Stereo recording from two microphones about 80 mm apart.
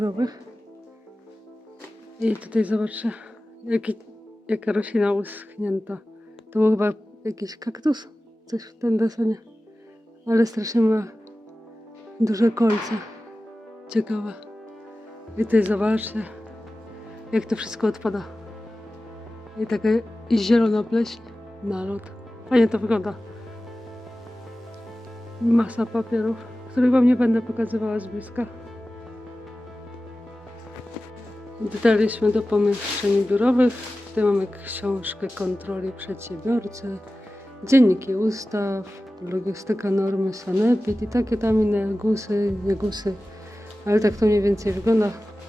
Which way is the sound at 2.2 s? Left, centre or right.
Centre.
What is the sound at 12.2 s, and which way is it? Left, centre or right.
Speech, right.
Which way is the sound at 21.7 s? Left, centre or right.
Centre.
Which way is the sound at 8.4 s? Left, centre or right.
Right.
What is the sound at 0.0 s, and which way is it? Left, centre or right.
Speech, right.